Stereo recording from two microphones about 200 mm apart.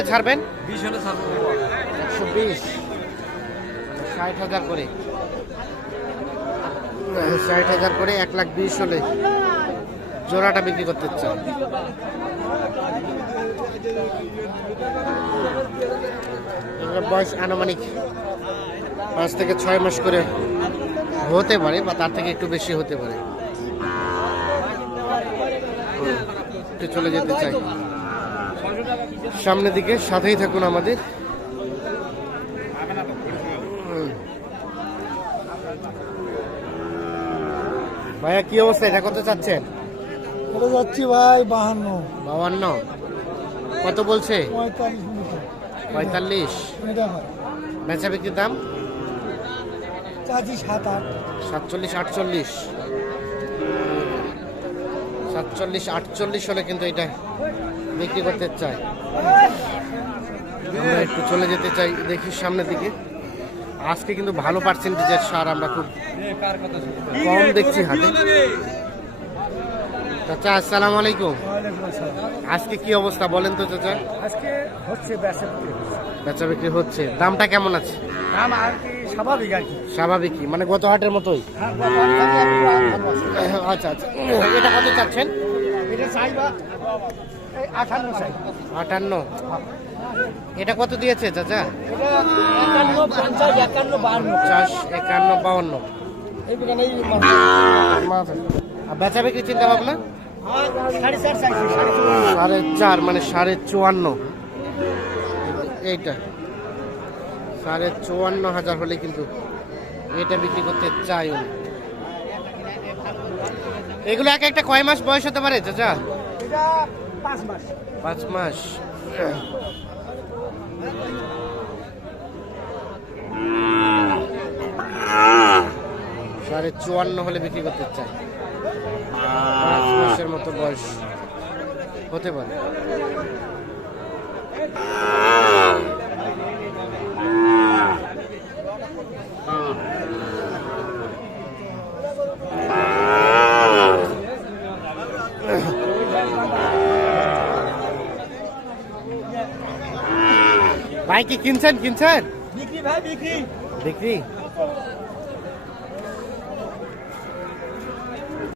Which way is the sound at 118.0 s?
5° left (ahead or behind).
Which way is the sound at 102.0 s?
15° right (ahead or behind).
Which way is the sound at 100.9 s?
40° right (ahead or behind).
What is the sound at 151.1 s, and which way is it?
Speech, 10° right (ahead or behind).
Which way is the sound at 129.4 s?
35° right (ahead or behind).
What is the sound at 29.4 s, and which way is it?
Speech, 5° right (ahead or behind).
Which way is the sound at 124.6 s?
10° left (ahead or behind).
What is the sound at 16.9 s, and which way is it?
Speech, 10° left (ahead or behind).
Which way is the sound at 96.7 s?
40° left (ahead or behind).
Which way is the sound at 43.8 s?
Centre (ahead or behind).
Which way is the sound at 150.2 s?
45° left (ahead or behind).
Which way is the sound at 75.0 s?
10° right (ahead or behind).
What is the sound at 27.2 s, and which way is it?
Speech, 50° right (ahead or behind).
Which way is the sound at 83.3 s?
5° right (ahead or behind).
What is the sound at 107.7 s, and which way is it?
A man's voice, 10° left (ahead or behind).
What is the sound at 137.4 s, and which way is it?
Moo, 20° right (ahead or behind).